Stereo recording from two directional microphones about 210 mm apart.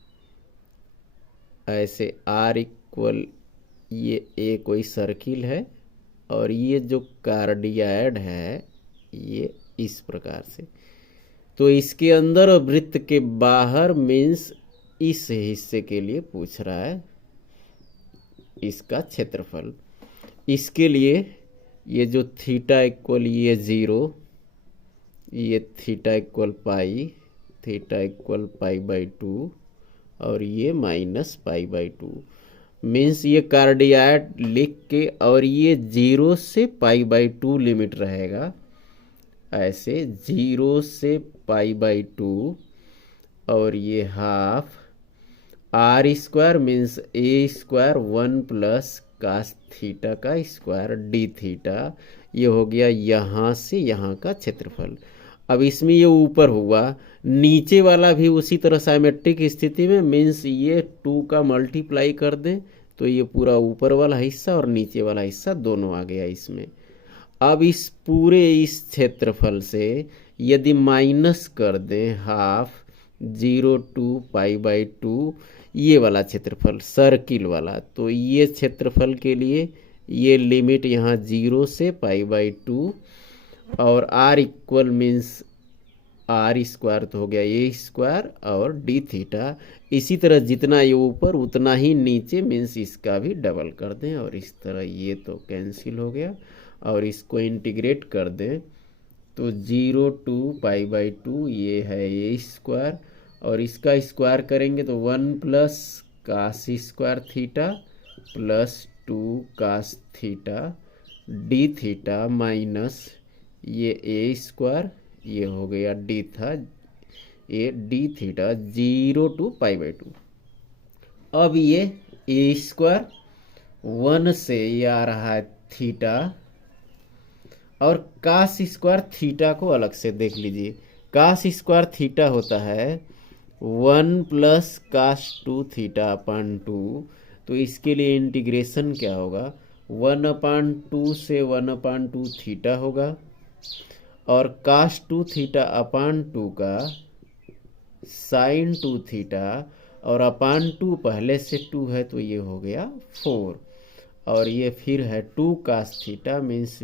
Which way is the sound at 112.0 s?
50° left (ahead or behind).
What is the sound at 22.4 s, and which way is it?
Speech, 40° left (ahead or behind).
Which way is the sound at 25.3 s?
40° left (ahead or behind).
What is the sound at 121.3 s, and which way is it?
Speech, 45° left (ahead or behind).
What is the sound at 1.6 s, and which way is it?
Speech, 45° left (ahead or behind).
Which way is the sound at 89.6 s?
45° left (ahead or behind).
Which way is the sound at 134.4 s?
35° left (ahead or behind).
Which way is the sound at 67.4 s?
45° left (ahead or behind).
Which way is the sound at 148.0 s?
40° left (ahead or behind).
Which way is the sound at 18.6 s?
35° left (ahead or behind).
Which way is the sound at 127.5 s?
45° left (ahead or behind).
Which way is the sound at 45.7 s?
50° left (ahead or behind).